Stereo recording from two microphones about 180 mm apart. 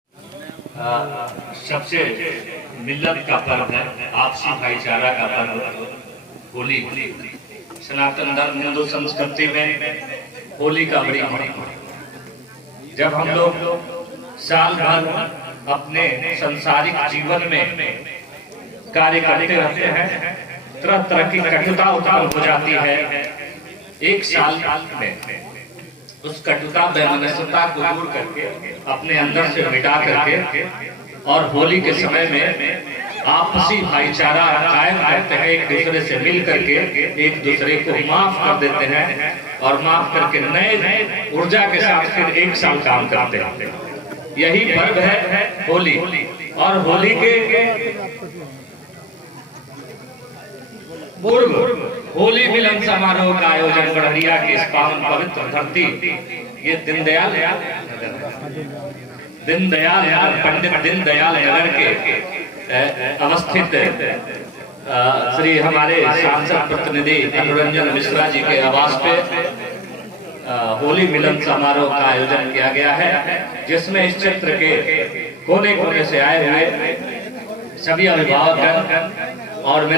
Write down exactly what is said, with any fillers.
सबसे मिलत का पर्व है, आपसी भाईचारा का पर्व होली। सनातन धर्म हिंदू संस्कृति में होली का बड़ी महत्व है। जब हम लोग साल भर अपने सांसारिक जीवन में कार्य करते रहते हैं, तरह तरह की कटुता उत्पन्न हो जाती है। एक साल में उस कटुता वैमनस्यता को दूर करके अपने अंदर से मिटा करके और होली के समय में आपसी भाईचारा कायम करते हैं, एक दूसरे से मिल करके एक दूसरे को माफ कर देते हैं और माफ करके नए ऊर्जा के साथ फिर एक साल काम करते हैं। यही पर्व है होली। और होली के पूर्व होली मिलन समारोह का आयोजन गढ़िया के इस पावन पवित्र धरती, ये दीनदयाल दीनदयाल पंडित दीनदयाल नगर के अवस्थित श्री हमारे सांसद प्रतिनिधि अनुरंजन मिश्रा जी के आवास पे होली मिलन समारोह का आयोजन किया गया है, जिसमें इस क्षेत्र के कोने कोने से आए हुए सभी अभिभावक और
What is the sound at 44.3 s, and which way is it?
A man's voice, 75° left (ahead or behind).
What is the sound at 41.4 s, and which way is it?
A man's voice, 75° left (ahead or behind).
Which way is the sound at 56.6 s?
70° left (ahead or behind).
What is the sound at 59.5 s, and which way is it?
A man's voice, 70° left (ahead or behind).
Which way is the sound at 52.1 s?
70° left (ahead or behind).